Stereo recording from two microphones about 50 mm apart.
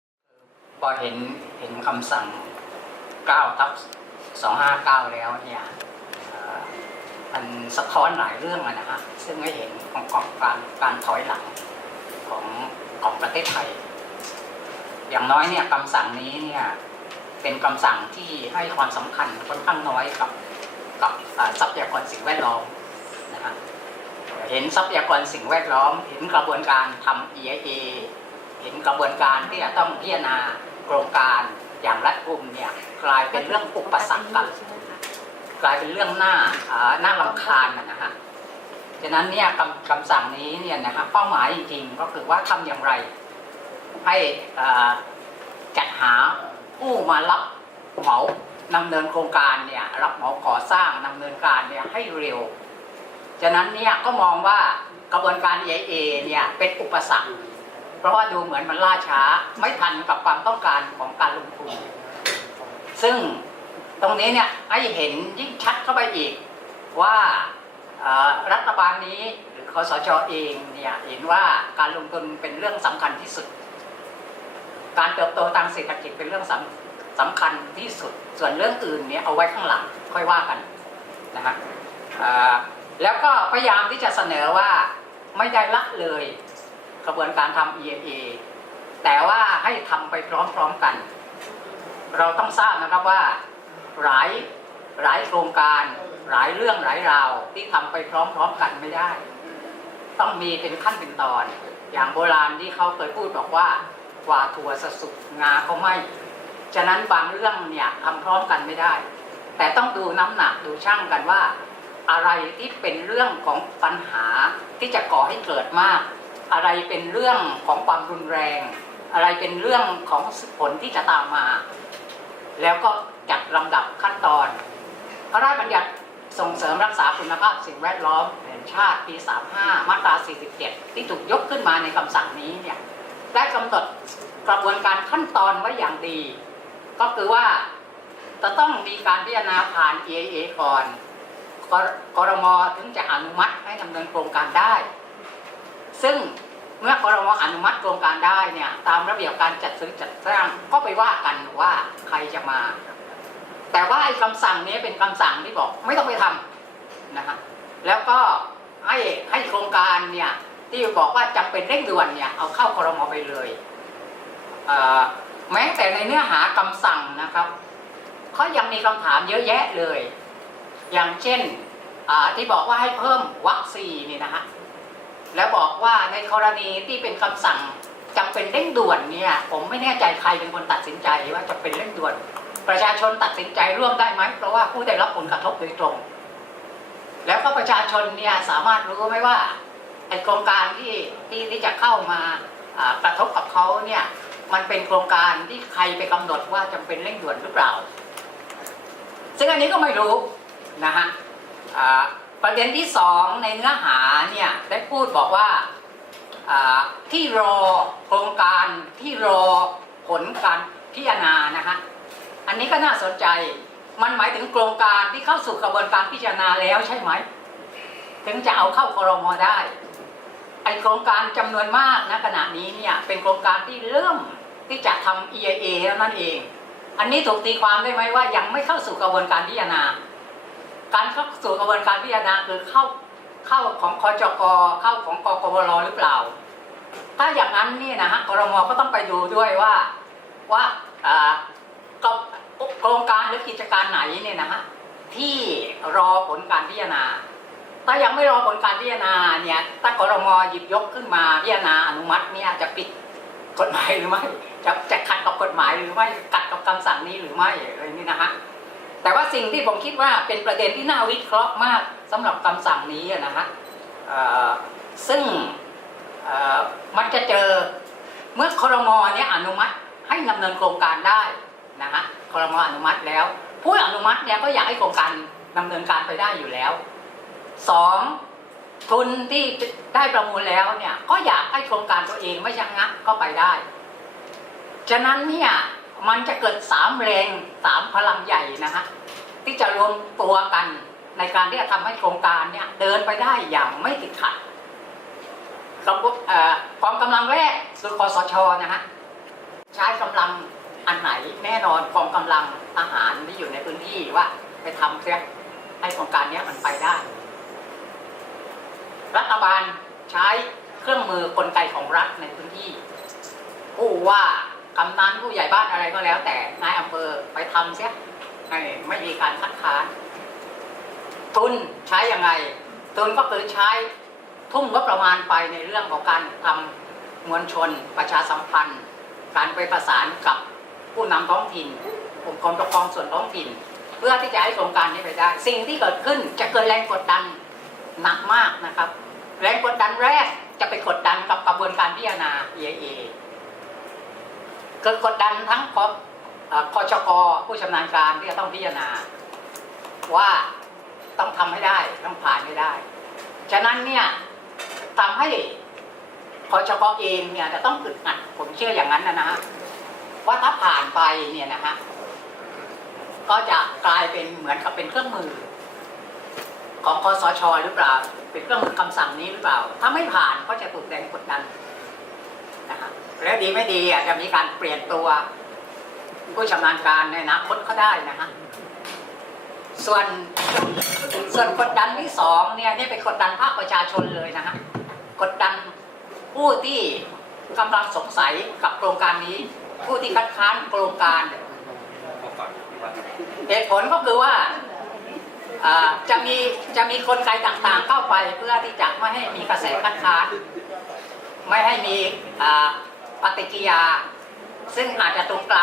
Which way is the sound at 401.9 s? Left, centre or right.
Centre.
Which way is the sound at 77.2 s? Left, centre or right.
Left.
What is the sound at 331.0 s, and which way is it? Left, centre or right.
Speech, centre.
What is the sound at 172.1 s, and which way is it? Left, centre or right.
Speech, left.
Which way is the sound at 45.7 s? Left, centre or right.
Centre.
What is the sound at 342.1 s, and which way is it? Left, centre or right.
Speech, centre.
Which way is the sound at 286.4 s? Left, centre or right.
Left.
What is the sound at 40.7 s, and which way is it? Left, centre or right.
A woman's voice, left.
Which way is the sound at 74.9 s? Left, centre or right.
Left.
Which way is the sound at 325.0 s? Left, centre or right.
Centre.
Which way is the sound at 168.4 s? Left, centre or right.
Centre.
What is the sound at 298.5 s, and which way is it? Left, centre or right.
A woman's voice, centre.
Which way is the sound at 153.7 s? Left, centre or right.
Centre.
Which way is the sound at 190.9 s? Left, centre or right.
Left.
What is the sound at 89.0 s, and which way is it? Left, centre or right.
A woman's voice, centre.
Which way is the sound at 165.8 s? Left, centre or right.
Left.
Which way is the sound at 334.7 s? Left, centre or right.
Centre.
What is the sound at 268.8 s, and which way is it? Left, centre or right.
A woman's voice, left.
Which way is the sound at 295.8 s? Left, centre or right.
Left.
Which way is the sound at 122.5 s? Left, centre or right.
Left.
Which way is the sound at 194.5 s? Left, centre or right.
Left.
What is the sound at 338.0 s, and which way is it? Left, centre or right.
Speech, left.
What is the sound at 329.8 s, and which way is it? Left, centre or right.
Speech, centre.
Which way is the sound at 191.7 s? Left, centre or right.
Left.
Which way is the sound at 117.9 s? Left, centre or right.
Left.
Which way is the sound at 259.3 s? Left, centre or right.
Left.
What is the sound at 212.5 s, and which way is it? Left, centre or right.
A woman's voice, centre.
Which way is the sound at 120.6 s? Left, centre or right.
Left.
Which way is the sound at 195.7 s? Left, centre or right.
Centre.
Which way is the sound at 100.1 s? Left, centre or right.
Left.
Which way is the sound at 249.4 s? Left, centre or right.
Left.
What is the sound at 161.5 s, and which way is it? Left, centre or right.
A woman's voice, left.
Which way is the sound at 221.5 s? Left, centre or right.
Left.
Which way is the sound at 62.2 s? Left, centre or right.
Right.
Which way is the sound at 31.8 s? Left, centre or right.
Centre.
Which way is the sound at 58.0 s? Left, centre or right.
Left.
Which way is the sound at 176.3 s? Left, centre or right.
Centre.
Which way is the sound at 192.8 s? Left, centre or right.
Centre.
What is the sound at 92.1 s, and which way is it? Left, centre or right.
A woman's voice, centre.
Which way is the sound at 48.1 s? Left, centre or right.
Left.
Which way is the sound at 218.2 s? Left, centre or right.
Left.